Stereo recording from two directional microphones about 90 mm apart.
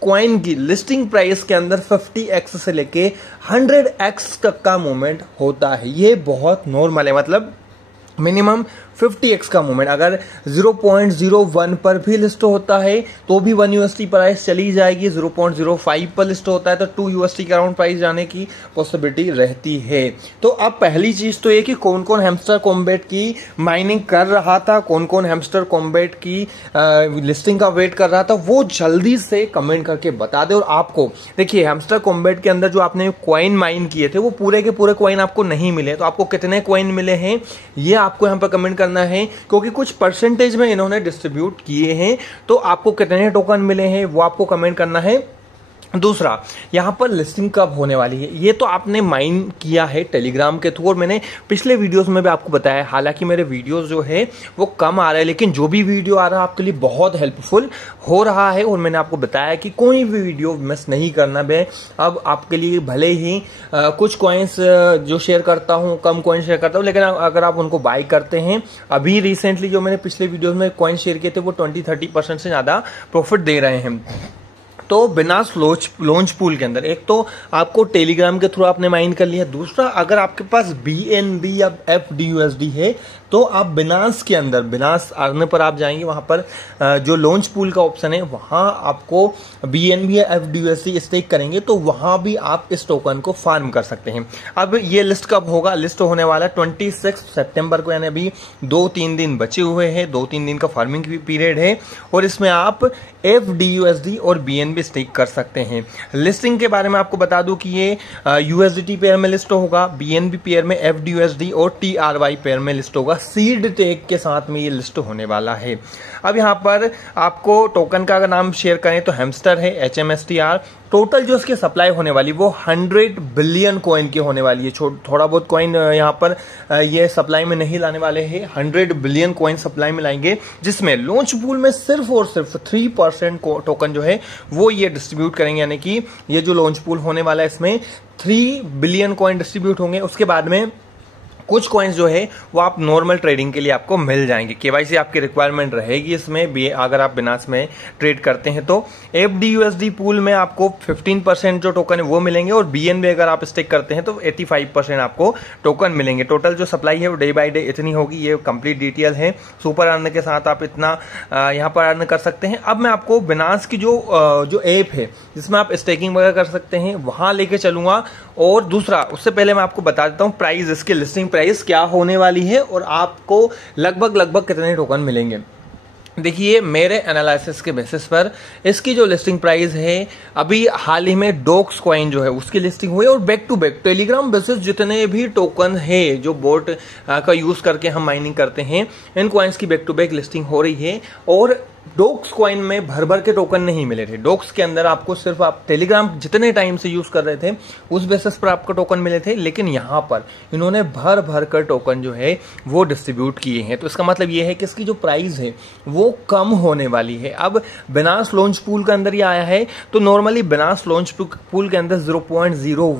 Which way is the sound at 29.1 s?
25° right (ahead or behind).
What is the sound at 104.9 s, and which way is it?
Speech, 15° left (ahead or behind).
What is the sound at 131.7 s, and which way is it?
Speech, 55° right (ahead or behind).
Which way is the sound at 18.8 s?
60° right (ahead or behind).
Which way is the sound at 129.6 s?
25° left (ahead or behind).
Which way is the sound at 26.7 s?
55° right (ahead or behind).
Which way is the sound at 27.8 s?
15° right (ahead or behind).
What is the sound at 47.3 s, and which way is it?
Speech, 55° right (ahead or behind).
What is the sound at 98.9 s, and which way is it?
Speech, 15° left (ahead or behind).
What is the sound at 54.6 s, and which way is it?
Speech, 5° right (ahead or behind).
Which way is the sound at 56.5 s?
85° right.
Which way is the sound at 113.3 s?
40° right (ahead or behind).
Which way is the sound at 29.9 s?
50° right (ahead or behind).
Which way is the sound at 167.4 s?
10° right (ahead or behind).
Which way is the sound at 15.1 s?
30° right (ahead or behind).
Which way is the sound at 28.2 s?
Centre (ahead or behind).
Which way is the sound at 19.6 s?
30° right (ahead or behind).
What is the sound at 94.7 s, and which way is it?
Speech, 15° left (ahead or behind).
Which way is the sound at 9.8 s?
30° right (ahead or behind).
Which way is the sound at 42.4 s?
Centre (ahead or behind).